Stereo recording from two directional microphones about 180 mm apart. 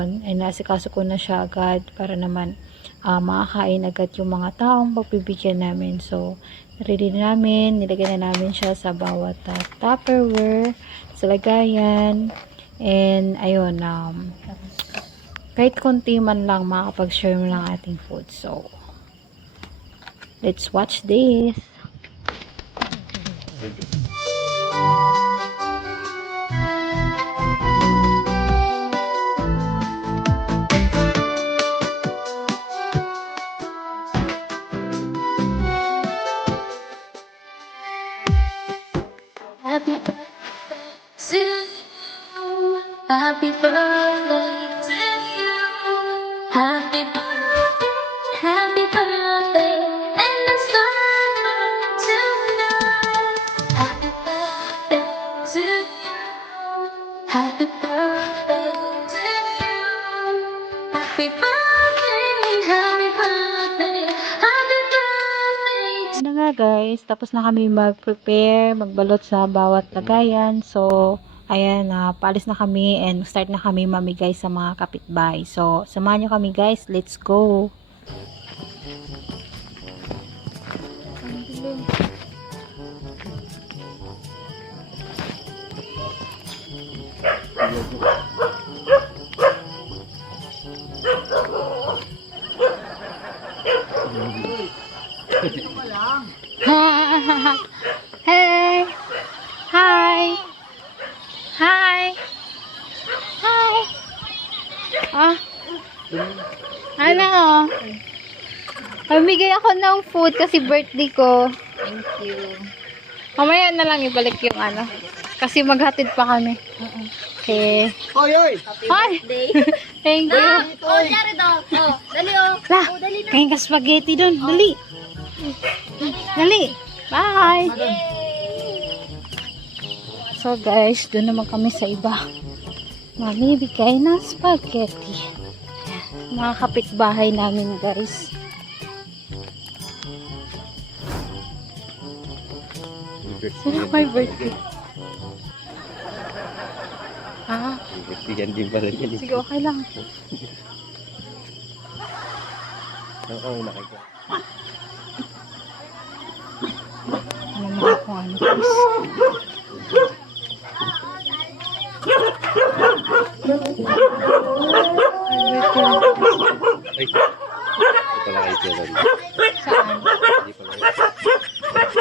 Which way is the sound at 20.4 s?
45° right (ahead or behind).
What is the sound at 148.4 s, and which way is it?
Speech, 50° left (ahead or behind).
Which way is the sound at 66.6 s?
35° right (ahead or behind).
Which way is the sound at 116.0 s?
5° right (ahead or behind).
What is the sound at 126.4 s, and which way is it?
Speech, 5° right (ahead or behind).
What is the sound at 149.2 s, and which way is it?
Speech, 10° right (ahead or behind).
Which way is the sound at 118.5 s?
5° right (ahead or behind).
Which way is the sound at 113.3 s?
5° right (ahead or behind).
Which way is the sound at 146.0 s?
Centre (ahead or behind).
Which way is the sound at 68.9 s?
30° right (ahead or behind).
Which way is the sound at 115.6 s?
10° left (ahead or behind).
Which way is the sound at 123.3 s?
30° right (ahead or behind).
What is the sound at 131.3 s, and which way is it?
Speech, 10° right (ahead or behind).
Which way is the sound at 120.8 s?
60° left (ahead or behind).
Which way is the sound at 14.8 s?
45° right (ahead or behind).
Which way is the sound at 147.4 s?
Centre (ahead or behind).